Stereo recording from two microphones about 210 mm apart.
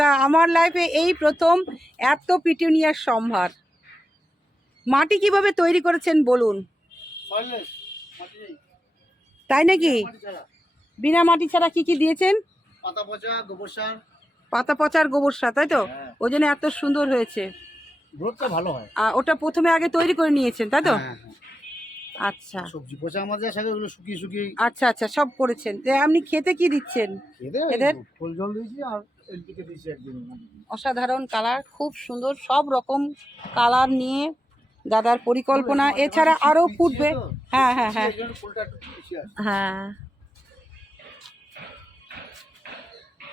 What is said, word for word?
আমার লাইফে এই প্রথম এত পিটুনিয়ার সম্ভার। মাটি কিভাবে তৈরি করেছেন বলুন? তাই নাকি? বিনা মাটি ছাড়া কি কি দিয়েছেন? পাতা পচা গোবর সার। পাতা পচার গোবর সার, তাই তো? ওই জন্য এত সুন্দর হয়েছে। গ্রোথটা ভালো হয়। ওটা প্রথমে আগে তৈরি করে নিয়েছেন, তাই তো? আচ্ছা, সবজি পচা আমাদের সাথে ওগুলো শুকিয়ে শুকিয়ে আচ্ছা আচ্ছা সব করেছেন। আপনি খেতে কি দিচ্ছেন এদের? ফুল জল দিয়েছি আর এলপিকে দিয়েছি একদিন। অসাধারণ কালার, খুব সুন্দর, সব রকম কালার নিয়ে দাদার পরিকল্পনা। এছাড়া আরো ফুটবে। হ্যাঁ হ্যাঁ হ্যাঁ হ্যাঁ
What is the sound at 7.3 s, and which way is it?
Speech, 35° left (ahead or behind).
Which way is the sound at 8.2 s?
40° left (ahead or behind).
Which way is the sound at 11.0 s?
10° left (ahead or behind).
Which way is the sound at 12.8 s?
50° left (ahead or behind).